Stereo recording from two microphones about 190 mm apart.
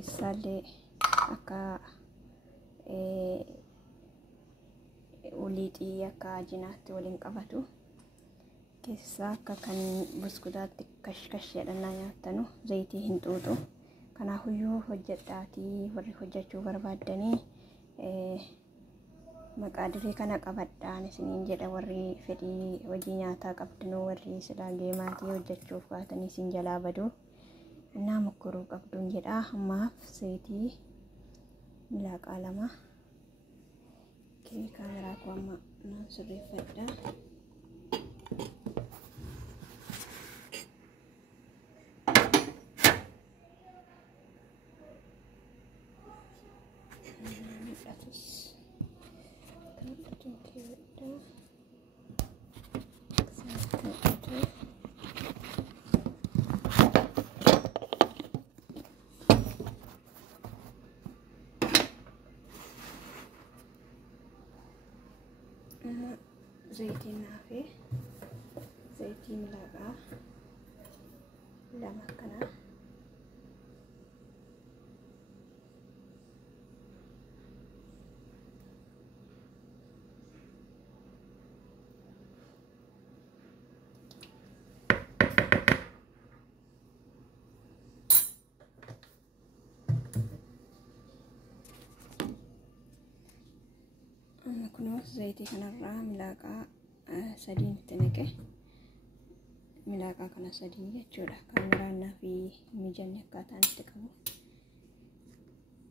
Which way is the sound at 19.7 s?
5° right (ahead or behind).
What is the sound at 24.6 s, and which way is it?
Speech, 5° right (ahead or behind).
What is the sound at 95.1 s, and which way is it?
Speech, 25° left (ahead or behind).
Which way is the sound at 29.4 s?
25° left (ahead or behind).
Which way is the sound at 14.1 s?
10° left (ahead or behind).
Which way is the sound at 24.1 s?
15° left (ahead or behind).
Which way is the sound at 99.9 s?
25° left (ahead or behind).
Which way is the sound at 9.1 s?
5° left (ahead or behind).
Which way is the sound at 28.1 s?
Centre (ahead or behind).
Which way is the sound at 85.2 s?
10° left (ahead or behind).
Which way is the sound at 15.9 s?
Centre (ahead or behind).